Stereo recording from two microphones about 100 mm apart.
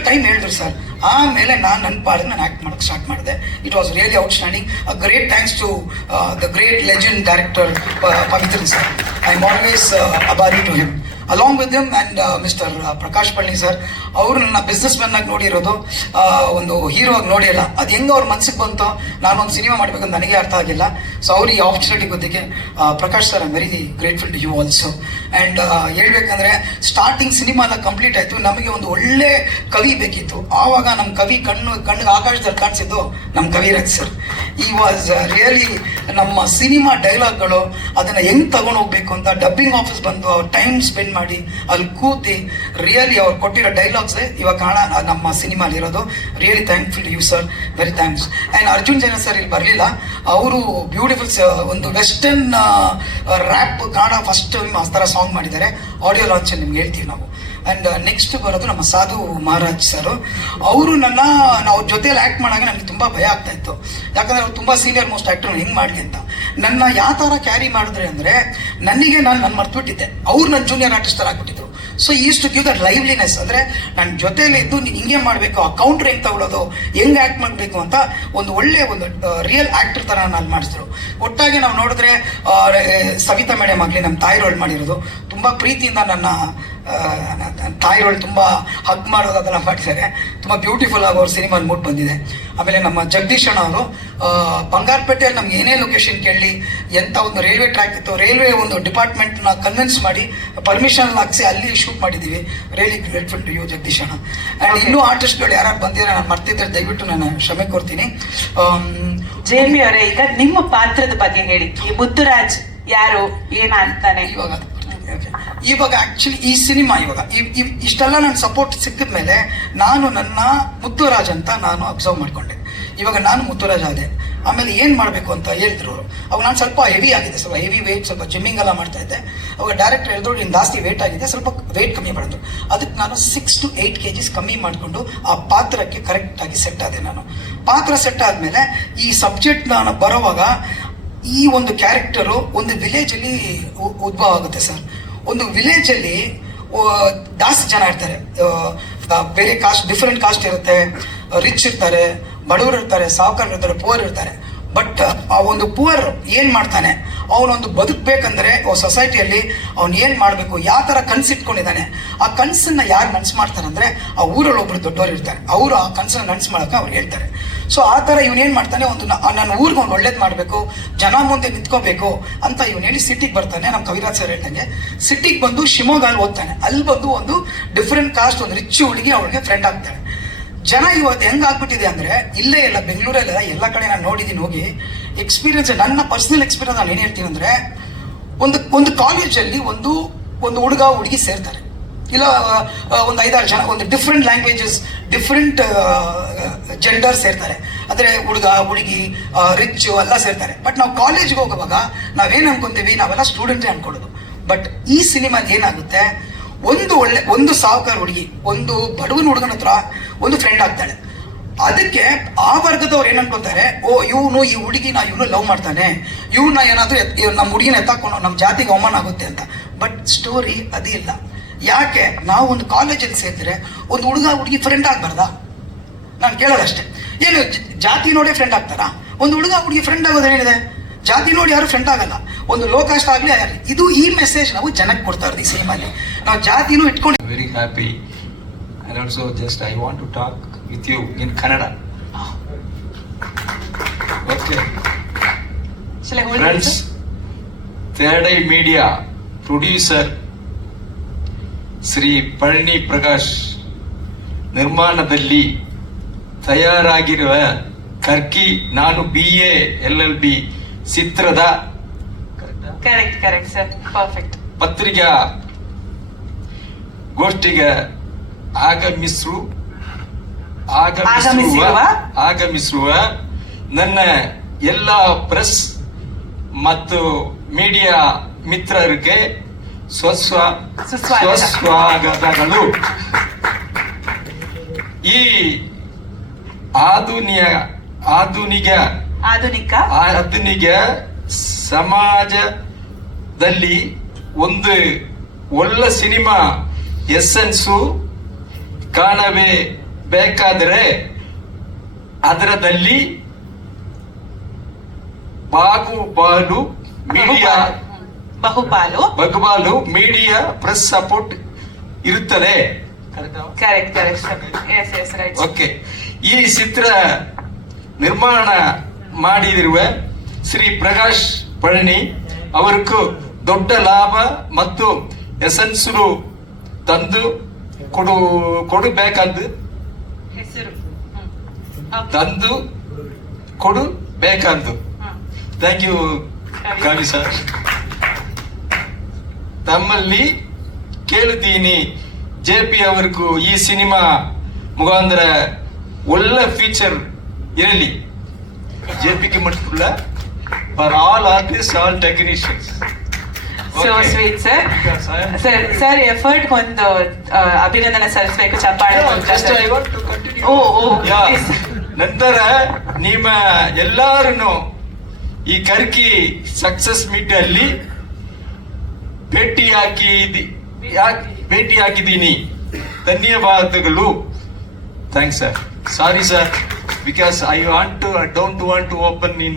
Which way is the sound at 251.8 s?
45° right (ahead or behind).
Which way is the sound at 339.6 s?
45° right (ahead or behind).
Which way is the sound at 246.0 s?
40° right (ahead or behind).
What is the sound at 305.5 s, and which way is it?
A man's voice, 40° right (ahead or behind).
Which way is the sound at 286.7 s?
40° right (ahead or behind).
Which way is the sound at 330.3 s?
40° right (ahead or behind).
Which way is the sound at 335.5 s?
45° right (ahead or behind).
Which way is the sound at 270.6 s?
40° right (ahead or behind).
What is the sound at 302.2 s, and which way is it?
A man's voice, 45° right (ahead or behind).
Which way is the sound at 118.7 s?
45° right (ahead or behind).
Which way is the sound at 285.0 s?
40° right (ahead or behind).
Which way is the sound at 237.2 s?
45° right (ahead or behind).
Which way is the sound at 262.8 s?
45° right (ahead or behind).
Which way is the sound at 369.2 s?
45° right (ahead or behind).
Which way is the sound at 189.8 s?
45° right (ahead or behind).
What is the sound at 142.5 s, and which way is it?
A man's voice, 45° right (ahead or behind).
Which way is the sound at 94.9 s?
45° right (ahead or behind).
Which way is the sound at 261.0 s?
45° right (ahead or behind).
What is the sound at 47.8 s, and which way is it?
A woman's voice, 50° right (ahead or behind).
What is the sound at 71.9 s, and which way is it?
A woman's voice, 50° right (ahead or behind).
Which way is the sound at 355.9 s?
40° right (ahead or behind).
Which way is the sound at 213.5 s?
45° right (ahead or behind).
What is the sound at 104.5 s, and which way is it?
A man's voice, 50° right (ahead or behind).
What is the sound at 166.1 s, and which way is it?
A woman's voice, 45° right (ahead or behind).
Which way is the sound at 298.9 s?
45° right (ahead or behind).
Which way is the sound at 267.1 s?
45° right (ahead or behind).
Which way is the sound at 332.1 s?
45° right (ahead or behind).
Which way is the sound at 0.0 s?
50° right (ahead or behind).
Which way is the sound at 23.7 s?
45° right (ahead or behind).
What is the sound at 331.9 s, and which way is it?
Speech, 45° right (ahead or behind).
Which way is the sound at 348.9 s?
45° right (ahead or behind).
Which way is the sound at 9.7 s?
50° right (ahead or behind).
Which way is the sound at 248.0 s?
45° right (ahead or behind).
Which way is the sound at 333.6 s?
45° right (ahead or behind).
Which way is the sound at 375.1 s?
40° right (ahead or behind).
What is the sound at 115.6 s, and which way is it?
A man's voice, 50° right (ahead or behind).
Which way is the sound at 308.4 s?
40° right (ahead or behind).